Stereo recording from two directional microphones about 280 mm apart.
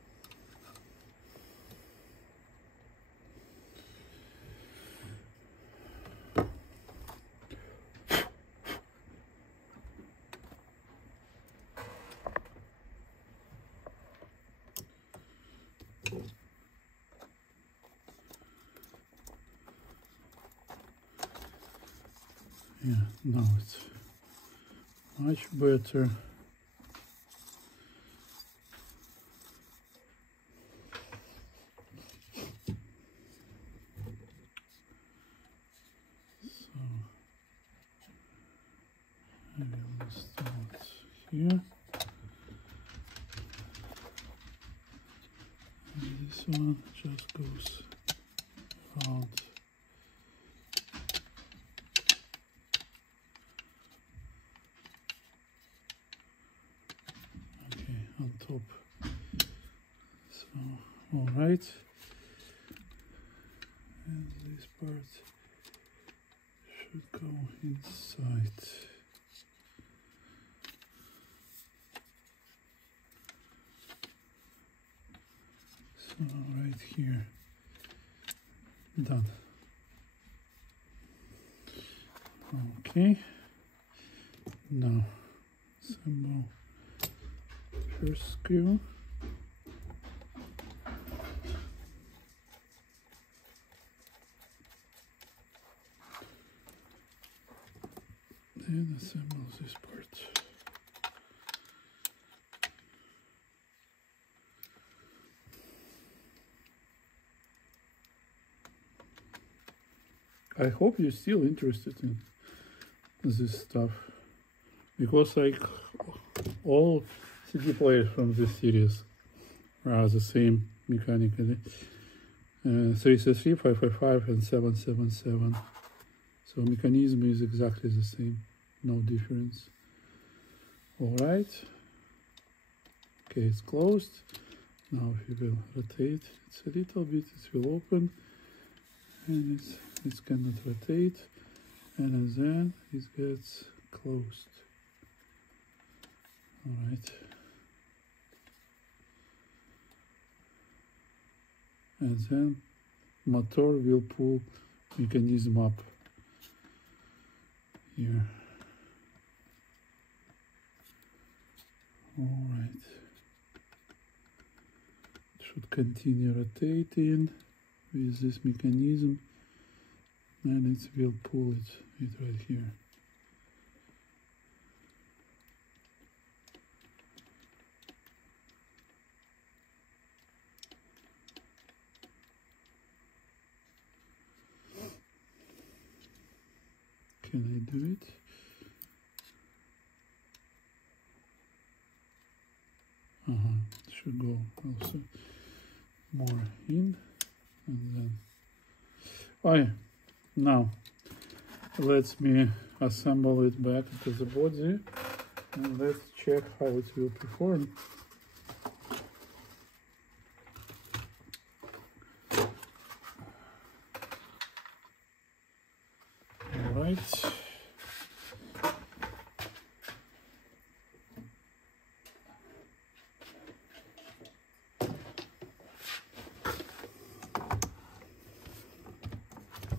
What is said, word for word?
Yeah, now it's much better. So I will start here. And this one just goes around. On top. So all right, and this part should go inside. So right here, done. Okay, now assemble first screw. Then assemble this part. I hope you're still interested in this stuff, because like all C D players from this series are the same mechanically. Uh, three three three, five five five and seven seven seven. So mechanism is exactly the same, no difference. Alright. Okay, it's closed. Now if you will rotate it a little bit, it will open. And it's, it cannot rotate. And then it gets closed. Alright. And then motor will pull mechanism up here. All right. It should continue rotating with this mechanism, and it will pull it, it right here. Can I do it? Uh-huh. It should go also more in, and then oh yeah. Now let me assemble it back to the body, and let's check how it will perform. Right.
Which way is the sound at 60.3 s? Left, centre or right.
Left.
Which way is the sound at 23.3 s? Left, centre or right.
Left.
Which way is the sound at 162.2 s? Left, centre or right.
Left.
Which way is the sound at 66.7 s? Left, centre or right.
Left.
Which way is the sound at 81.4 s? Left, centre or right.
Left.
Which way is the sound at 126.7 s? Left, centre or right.
Left.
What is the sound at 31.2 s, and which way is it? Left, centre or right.
Ratchet, left.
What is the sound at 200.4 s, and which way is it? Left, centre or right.
Speech, left.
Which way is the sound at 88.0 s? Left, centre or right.
Left.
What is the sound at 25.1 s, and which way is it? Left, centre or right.
Speech, left.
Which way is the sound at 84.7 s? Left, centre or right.
Left.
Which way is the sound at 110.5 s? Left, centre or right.
Left.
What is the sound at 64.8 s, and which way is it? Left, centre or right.
Speech, left.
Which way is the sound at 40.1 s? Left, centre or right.
Left.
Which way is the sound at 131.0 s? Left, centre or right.
Left.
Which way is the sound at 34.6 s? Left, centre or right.
Left.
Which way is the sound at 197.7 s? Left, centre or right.
Left.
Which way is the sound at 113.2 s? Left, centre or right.
Left.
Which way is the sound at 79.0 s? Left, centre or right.
Left.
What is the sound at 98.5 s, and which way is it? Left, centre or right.
Speech, left.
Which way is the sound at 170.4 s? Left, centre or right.
Left.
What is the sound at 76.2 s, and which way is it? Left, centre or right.
Speech, left.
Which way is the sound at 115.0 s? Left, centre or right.
Left.